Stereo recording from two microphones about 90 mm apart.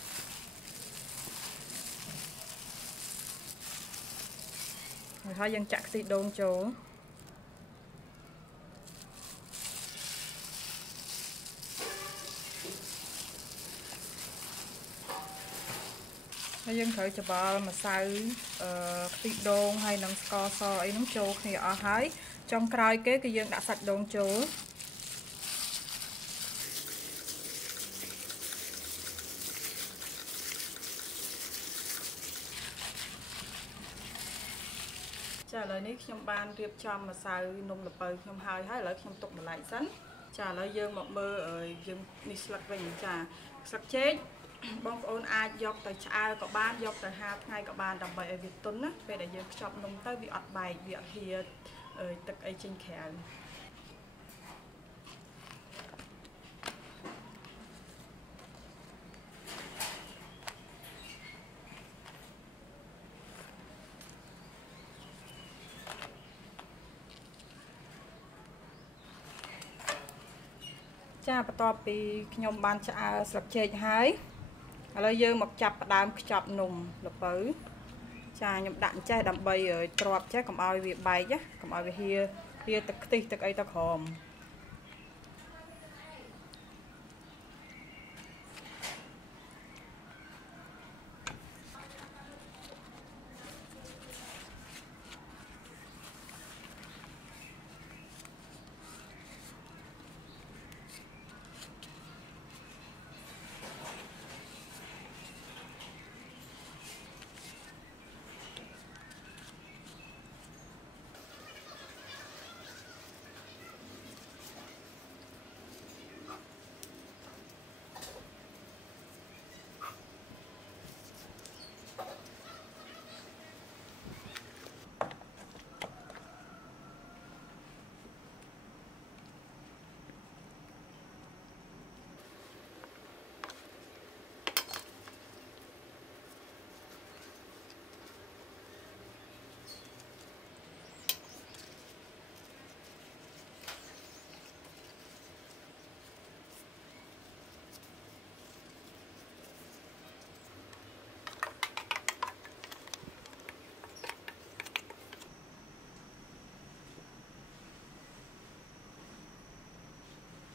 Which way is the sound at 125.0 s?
10° right (ahead or behind).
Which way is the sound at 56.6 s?
5° left (ahead or behind).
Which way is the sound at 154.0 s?
Centre (ahead or behind).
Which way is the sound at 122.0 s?
10° right (ahead or behind).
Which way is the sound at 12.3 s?
Centre (ahead or behind).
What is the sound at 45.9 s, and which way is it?
A woman's voice, 5° left (ahead or behind).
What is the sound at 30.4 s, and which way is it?
Water, centre (ahead or behind).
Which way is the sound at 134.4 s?
10° right (ahead or behind).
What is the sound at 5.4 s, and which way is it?
Speech, 10° left (ahead or behind).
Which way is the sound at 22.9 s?
Centre (ahead or behind).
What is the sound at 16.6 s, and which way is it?
Speech, centre (ahead or behind).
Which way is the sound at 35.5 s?
10° left (ahead or behind).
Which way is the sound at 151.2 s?
5° right (ahead or behind).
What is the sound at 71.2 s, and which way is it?
A woman's voice, 20° left (ahead or behind).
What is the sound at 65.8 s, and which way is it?
Music, 20° left (ahead or behind).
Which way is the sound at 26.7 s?
Centre (ahead or behind).